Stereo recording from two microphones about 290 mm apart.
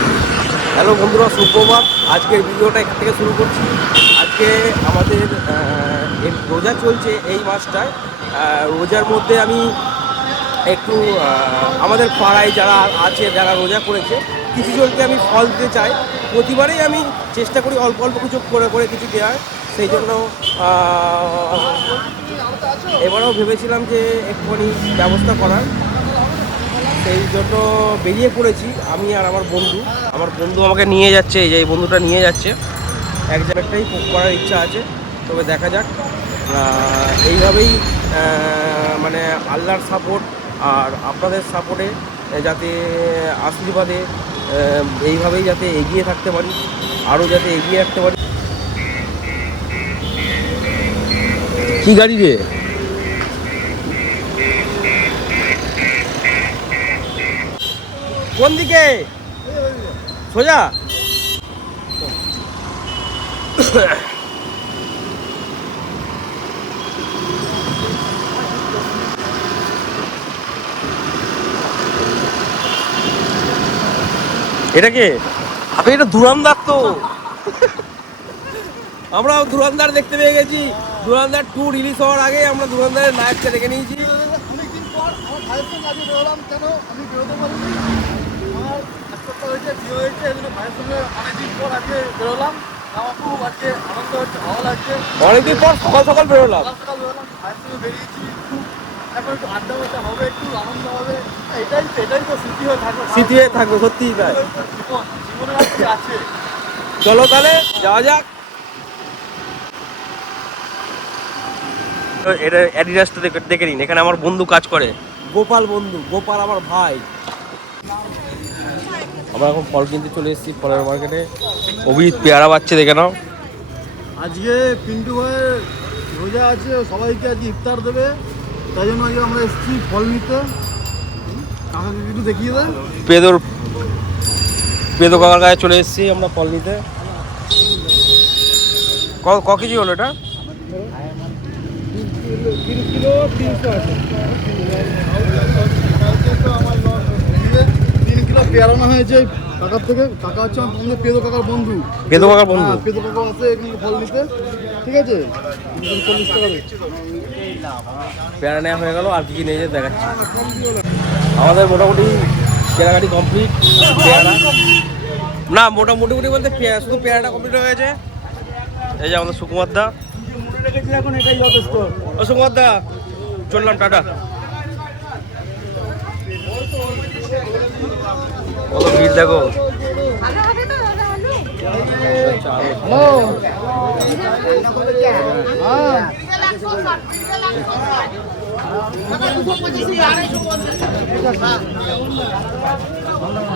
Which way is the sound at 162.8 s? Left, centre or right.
Centre.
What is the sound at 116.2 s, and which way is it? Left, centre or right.
Speech, centre.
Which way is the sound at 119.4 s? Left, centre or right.
Centre.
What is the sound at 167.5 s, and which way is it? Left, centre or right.
Speech, right.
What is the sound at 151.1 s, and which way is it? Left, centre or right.
A man's voice, centre.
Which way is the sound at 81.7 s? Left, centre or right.
Centre.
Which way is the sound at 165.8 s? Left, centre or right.
Right.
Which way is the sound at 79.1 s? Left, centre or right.
Centre.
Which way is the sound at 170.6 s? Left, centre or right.
Left.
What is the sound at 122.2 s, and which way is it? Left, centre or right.
Speech, centre.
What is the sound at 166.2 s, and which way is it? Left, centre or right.
Speech, centre.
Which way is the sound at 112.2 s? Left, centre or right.
Centre.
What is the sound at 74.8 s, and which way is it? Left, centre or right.
Speech, centre.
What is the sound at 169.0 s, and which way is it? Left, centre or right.
Speech, centre.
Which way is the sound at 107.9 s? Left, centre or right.
Centre.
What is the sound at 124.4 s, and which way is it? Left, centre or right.
Speech, centre.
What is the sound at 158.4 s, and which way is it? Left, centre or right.
Speech, centre.